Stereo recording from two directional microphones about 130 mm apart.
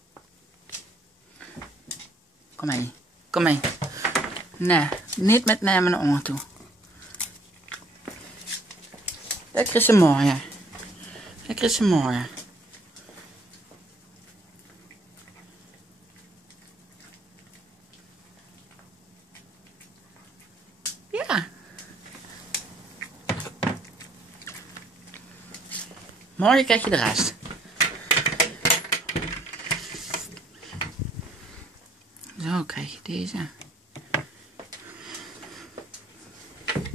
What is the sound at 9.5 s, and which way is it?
Speech, 15° left (ahead or behind).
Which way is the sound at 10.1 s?
5° left (ahead or behind).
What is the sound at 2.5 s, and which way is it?
Speech, 20° left (ahead or behind).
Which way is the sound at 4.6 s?
10° left (ahead or behind).